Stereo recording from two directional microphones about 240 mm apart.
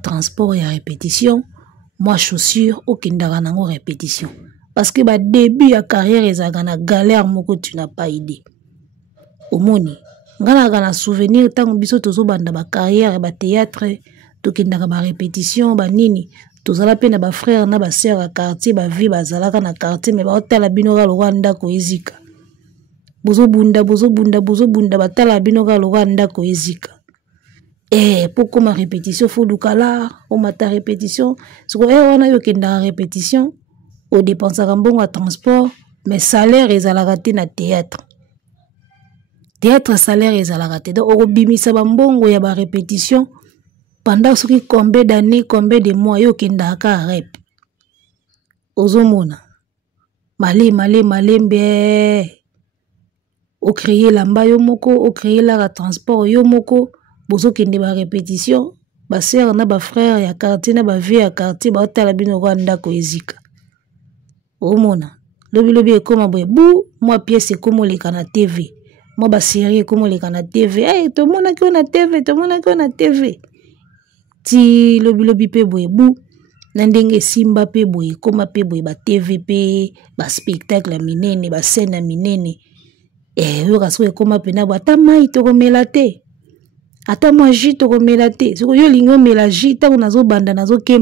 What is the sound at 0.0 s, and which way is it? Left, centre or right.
Speech, right.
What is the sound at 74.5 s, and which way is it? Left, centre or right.
Speech, right.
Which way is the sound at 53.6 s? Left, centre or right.
Right.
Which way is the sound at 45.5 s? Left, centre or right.
Right.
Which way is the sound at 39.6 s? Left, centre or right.
Right.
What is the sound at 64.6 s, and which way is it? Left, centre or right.
A woman's voice, right.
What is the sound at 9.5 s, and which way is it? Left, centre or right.
Speech, right.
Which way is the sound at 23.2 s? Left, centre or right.
Right.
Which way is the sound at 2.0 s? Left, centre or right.
Right.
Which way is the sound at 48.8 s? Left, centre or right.
Right.